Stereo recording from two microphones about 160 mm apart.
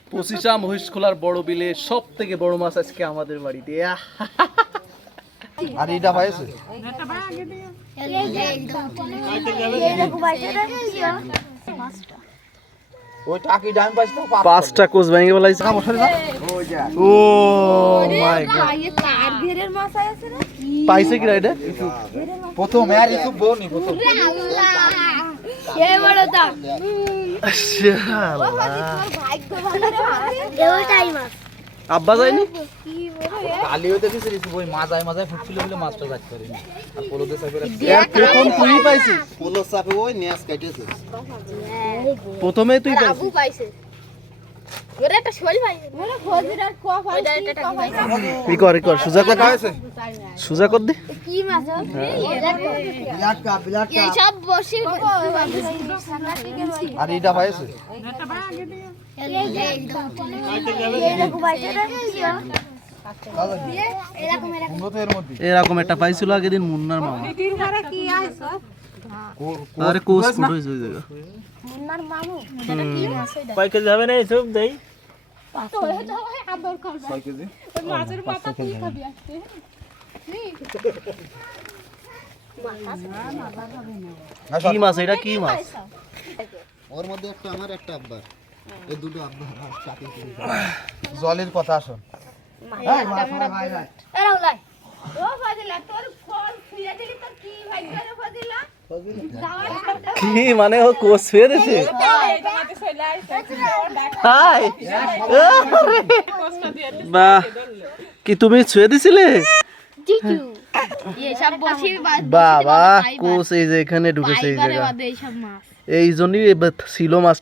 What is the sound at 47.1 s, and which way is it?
Speech, 90° left.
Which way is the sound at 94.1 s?
45° left (ahead or behind).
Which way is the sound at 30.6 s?
20° left (ahead or behind).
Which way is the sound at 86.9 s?
25° left (ahead or behind).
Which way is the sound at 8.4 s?
65° left (ahead or behind).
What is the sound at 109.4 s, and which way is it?
Speech, 15° left (ahead or behind).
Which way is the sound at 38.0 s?
80° left.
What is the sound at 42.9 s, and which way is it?
Speech, 65° left (ahead or behind).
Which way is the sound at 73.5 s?
20° left (ahead or behind).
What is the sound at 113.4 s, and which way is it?
Speech, 5° left (ahead or behind).